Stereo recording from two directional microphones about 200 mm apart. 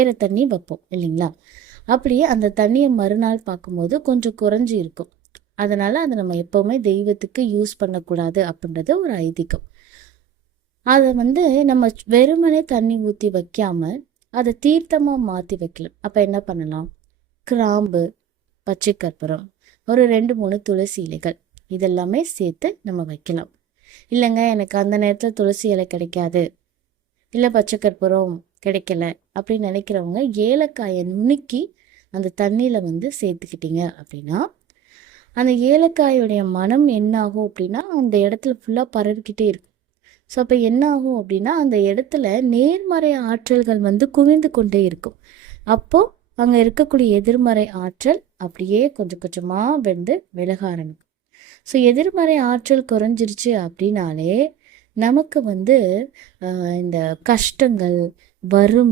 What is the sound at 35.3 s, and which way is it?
A woman's voice, 40° right (ahead or behind).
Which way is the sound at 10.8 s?
45° right (ahead or behind).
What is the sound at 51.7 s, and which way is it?
A woman's voice, 40° right (ahead or behind).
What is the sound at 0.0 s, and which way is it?
A woman's voice, 40° right (ahead or behind).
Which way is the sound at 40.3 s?
45° right (ahead or behind).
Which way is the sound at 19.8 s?
40° right (ahead or behind).